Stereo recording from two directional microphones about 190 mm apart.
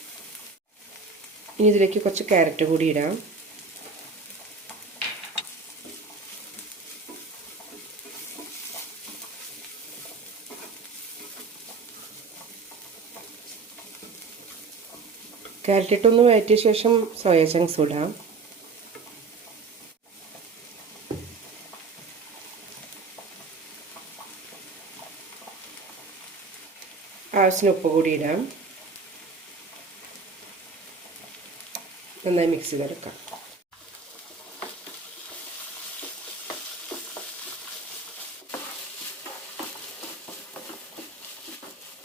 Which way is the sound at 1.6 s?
35° right (ahead or behind).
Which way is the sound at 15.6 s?
35° right (ahead or behind).